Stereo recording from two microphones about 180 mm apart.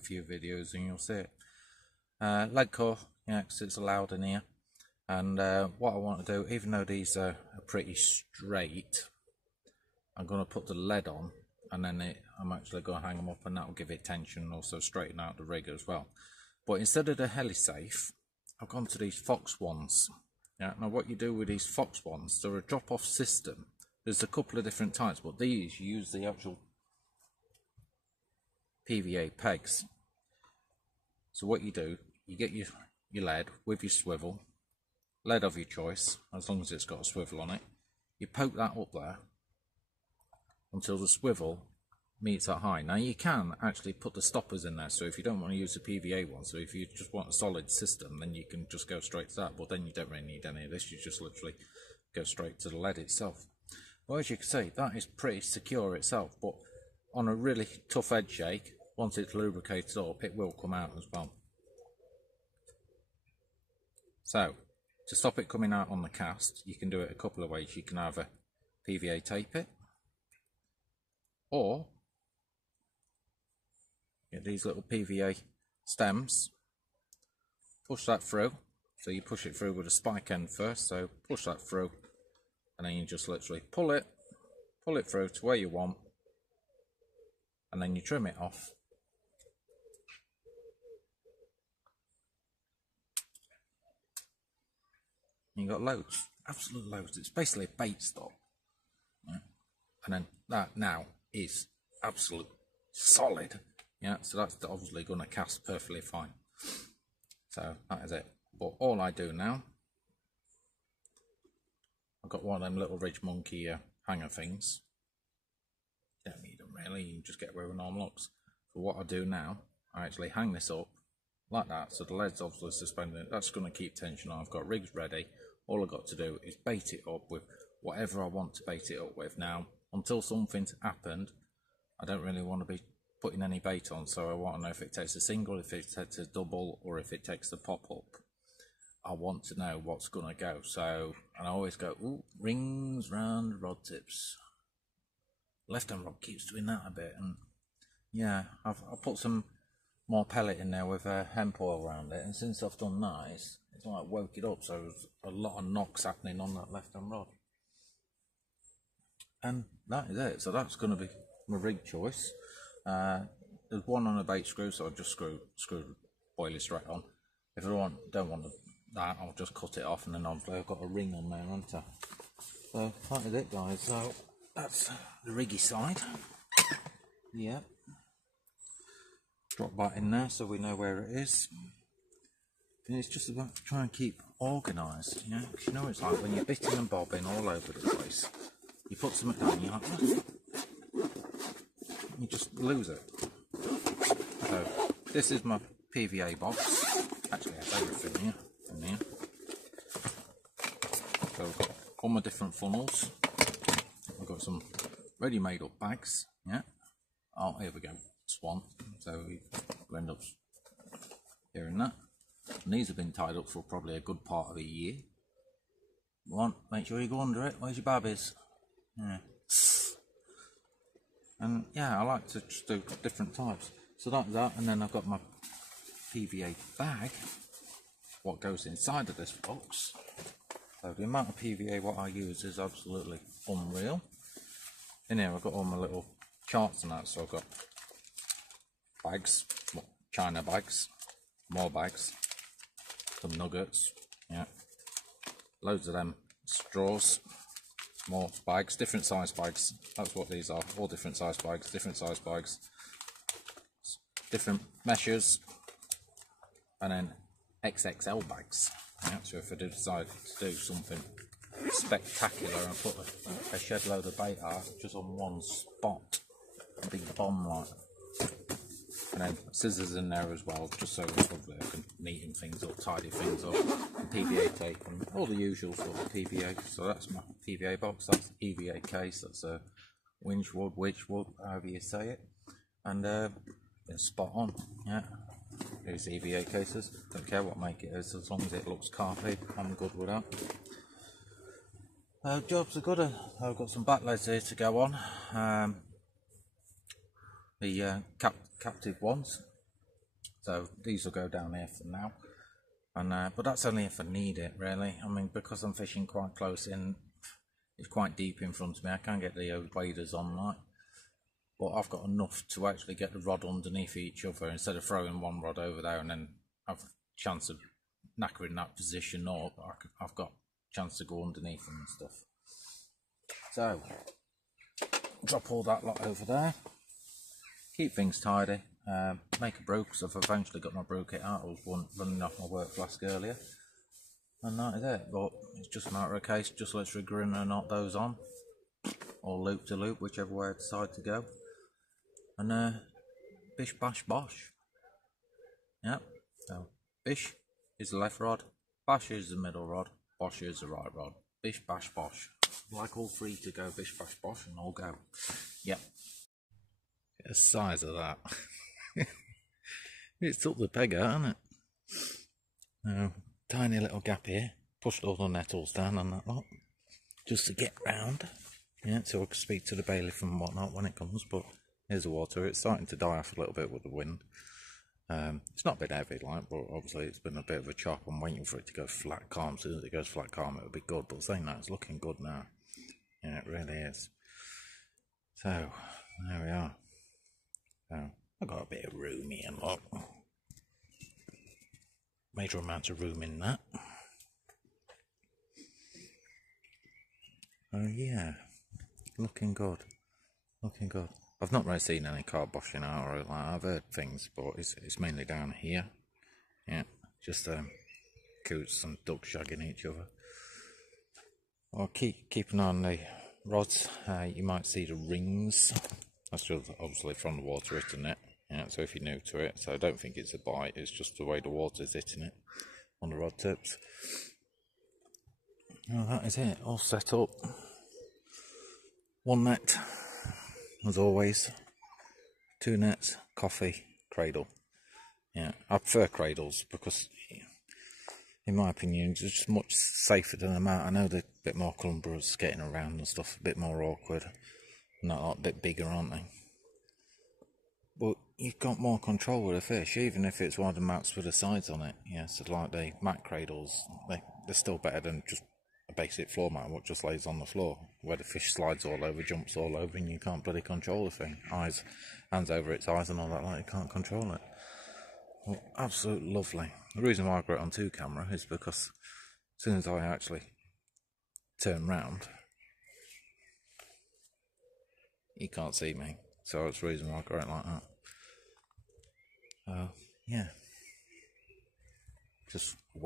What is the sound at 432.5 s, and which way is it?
Speech, 10° right (ahead or behind).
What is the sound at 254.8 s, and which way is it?
Speech, 5° right (ahead or behind).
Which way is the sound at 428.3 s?
10° right (ahead or behind).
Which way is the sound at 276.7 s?
5° right (ahead or behind).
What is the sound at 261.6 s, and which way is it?
Speech, centre (ahead or behind).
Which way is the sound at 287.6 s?
5° left (ahead or behind).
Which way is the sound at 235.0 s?
5° right (ahead or behind).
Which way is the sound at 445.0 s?
25° right (ahead or behind).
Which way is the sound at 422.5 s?
20° right (ahead or behind).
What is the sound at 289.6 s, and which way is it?
Speech, 15° right (ahead or behind).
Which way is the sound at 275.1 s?
20° right (ahead or behind).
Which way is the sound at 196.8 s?
10° left (ahead or behind).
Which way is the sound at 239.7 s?
5° right (ahead or behind).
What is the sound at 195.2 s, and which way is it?
Speech, 5° right (ahead or behind).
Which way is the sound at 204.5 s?
Centre (ahead or behind).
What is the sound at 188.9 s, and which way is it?
Speech, centre (ahead or behind).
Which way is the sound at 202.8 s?
5° left (ahead or behind).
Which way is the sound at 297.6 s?
Centre (ahead or behind).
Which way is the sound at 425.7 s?
20° right (ahead or behind).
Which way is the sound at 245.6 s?
10° right (ahead or behind).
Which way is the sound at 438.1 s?
15° right (ahead or behind).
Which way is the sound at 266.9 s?
5° left (ahead or behind).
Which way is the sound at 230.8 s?
15° left (ahead or behind).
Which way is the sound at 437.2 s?
10° right (ahead or behind).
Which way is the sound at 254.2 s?
5° right (ahead or behind).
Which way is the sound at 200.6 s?
5° left (ahead or behind).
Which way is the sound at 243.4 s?
10° right (ahead or behind).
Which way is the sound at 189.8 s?
10° left (ahead or behind).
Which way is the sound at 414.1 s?
10° right (ahead or behind).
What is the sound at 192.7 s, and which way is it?
Speech, 5° right (ahead or behind).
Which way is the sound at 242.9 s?
10° left (ahead or behind).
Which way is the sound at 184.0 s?
Centre (ahead or behind).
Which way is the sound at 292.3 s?
10° left (ahead or behind).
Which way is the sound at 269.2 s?
5° right (ahead or behind).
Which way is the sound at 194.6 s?
10° left (ahead or behind).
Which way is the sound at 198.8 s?
Centre (ahead or behind).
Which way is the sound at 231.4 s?
Centre (ahead or behind).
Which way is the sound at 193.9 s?
10° left (ahead or behind).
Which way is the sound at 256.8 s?
10° right (ahead or behind).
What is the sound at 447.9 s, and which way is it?
Speech, 10° right (ahead or behind).